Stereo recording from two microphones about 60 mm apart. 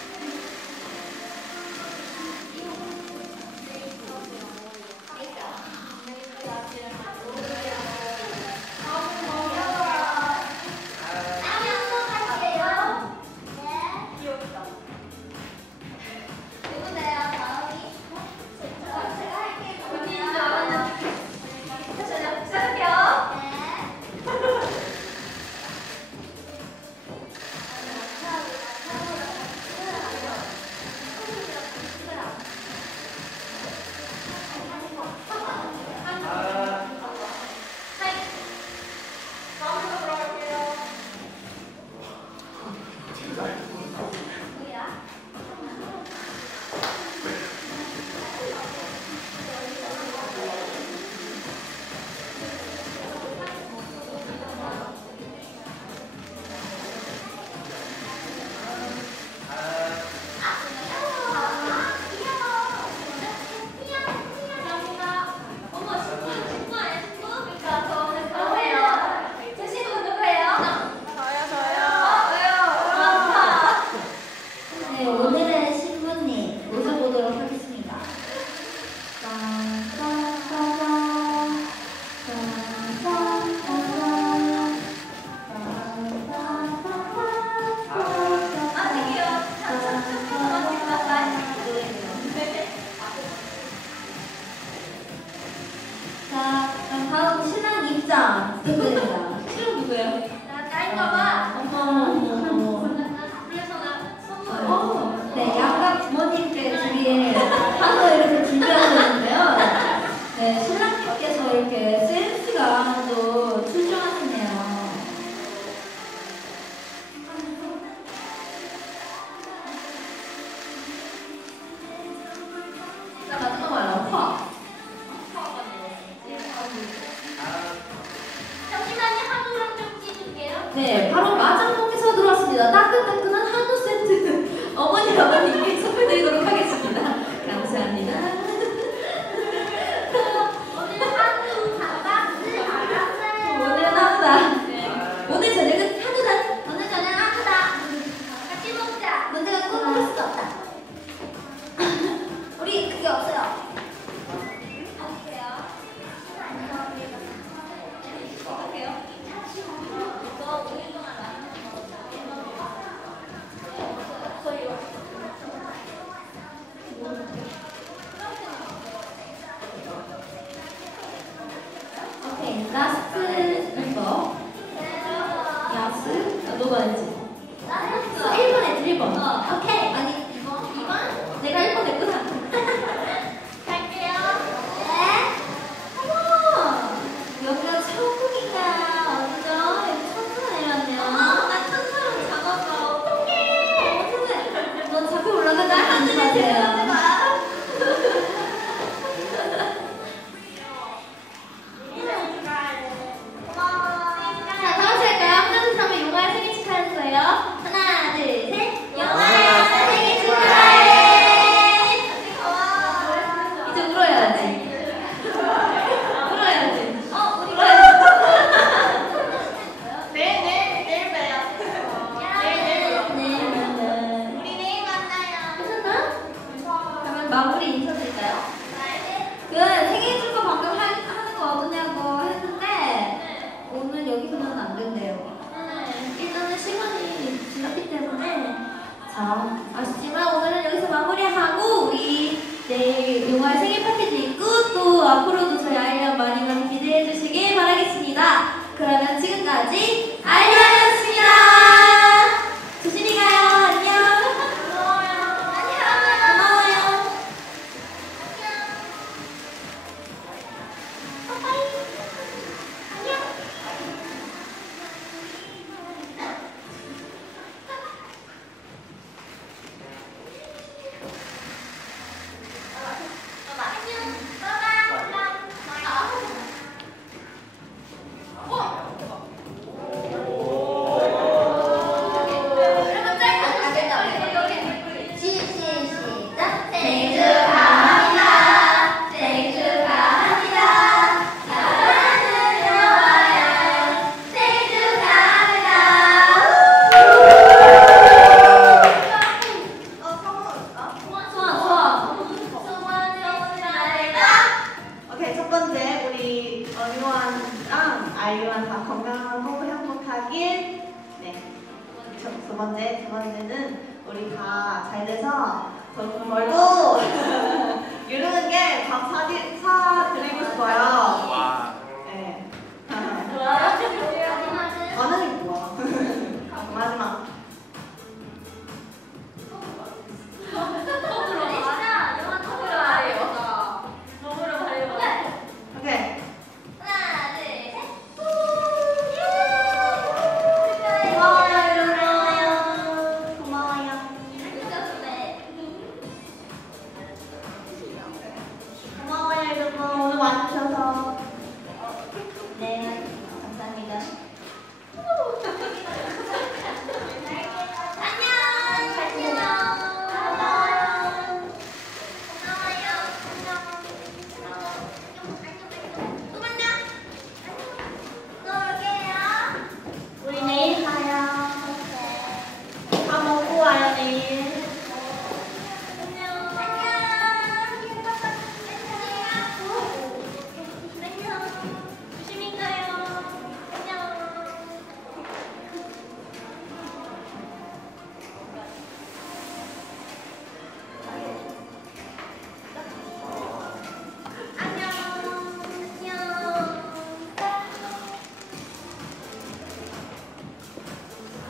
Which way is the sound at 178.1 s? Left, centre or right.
Left.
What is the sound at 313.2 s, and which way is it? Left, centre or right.
A woman's voice, left.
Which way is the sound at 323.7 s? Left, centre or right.
Centre.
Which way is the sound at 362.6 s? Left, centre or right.
Centre.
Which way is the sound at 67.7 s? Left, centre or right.
Centre.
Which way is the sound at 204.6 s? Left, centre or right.
Left.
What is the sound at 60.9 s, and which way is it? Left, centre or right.
Music, centre.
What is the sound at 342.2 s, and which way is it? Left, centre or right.
Music, centre.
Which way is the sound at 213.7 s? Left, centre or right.
Left.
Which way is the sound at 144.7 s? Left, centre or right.
Centre.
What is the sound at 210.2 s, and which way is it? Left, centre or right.
Choir, right.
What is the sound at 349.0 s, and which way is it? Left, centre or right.
Music, left.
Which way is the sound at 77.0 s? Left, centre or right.
Left.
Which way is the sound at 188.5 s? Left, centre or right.
Left.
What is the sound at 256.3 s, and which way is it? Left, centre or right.
Music, left.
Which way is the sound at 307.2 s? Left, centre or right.
Centre.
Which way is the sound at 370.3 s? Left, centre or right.
Centre.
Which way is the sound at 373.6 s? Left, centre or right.
Centre.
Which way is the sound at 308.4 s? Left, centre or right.
Left.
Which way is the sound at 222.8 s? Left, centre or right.
Centre.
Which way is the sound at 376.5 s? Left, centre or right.
Left.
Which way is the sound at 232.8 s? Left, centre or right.
Centre.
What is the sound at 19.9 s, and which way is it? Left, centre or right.
Music, centre.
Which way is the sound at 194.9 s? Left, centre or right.
Left.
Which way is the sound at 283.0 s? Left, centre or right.
Left.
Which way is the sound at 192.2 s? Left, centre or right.
Centre.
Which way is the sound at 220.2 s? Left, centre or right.
Centre.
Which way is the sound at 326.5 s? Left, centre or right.
Left.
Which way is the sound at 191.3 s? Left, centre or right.
Centre.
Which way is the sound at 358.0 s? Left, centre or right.
Left.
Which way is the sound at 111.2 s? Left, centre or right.
Centre.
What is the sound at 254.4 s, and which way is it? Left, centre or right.
Music, centre.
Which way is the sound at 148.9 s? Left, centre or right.
Centre.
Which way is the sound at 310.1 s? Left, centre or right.
Left.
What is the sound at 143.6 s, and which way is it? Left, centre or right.
Child singing, left.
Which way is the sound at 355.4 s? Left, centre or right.
Centre.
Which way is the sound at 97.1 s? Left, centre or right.
Left.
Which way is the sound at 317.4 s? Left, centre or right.
Left.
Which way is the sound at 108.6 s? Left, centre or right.
Left.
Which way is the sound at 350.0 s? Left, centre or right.
Left.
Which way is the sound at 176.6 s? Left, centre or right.
Left.